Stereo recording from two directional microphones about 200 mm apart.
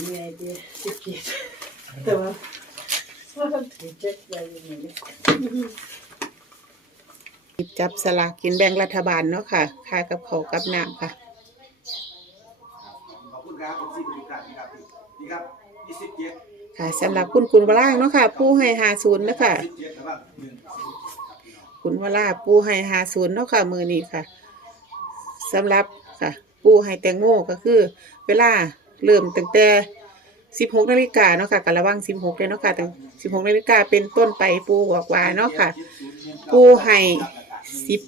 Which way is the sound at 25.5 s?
45° right (ahead or behind).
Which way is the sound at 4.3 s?
5° left (ahead or behind).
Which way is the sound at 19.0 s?
45° right (ahead or behind).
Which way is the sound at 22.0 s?
45° right (ahead or behind).